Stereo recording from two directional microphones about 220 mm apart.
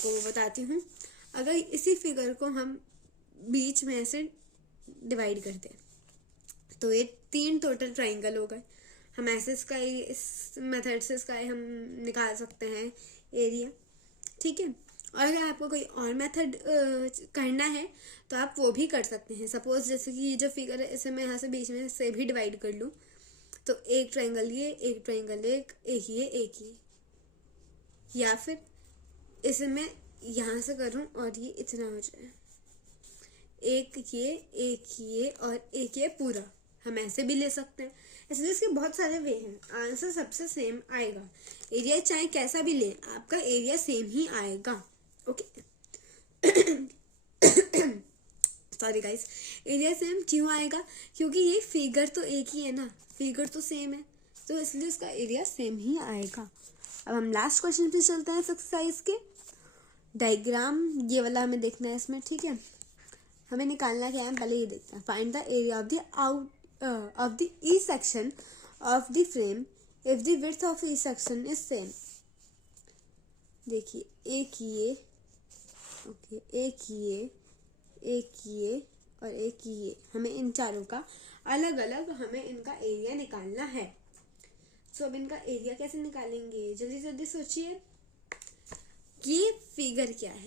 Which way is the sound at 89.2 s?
50° right (ahead or behind).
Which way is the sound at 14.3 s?
50° right (ahead or behind).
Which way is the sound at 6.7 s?
45° right (ahead or behind).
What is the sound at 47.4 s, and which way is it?
Cough, 50° right (ahead or behind).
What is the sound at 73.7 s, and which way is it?
Speech, 20° right (ahead or behind).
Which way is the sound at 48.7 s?
45° right (ahead or behind).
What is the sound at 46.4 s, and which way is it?
Throat clearing, 50° right (ahead or behind).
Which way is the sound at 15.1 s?
45° right (ahead or behind).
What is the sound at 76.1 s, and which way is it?
A woman's voice, 15° right (ahead or behind).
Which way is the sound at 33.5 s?
50° right (ahead or behind).